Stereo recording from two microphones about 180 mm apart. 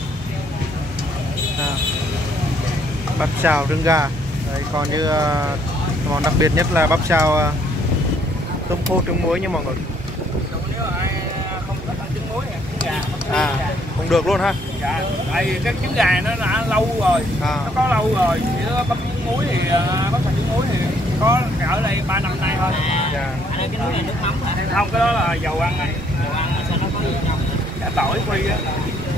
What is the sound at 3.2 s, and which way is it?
Speech, 10° right (ahead or behind).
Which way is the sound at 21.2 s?
15° right (ahead or behind).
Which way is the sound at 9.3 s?
5° right (ahead or behind).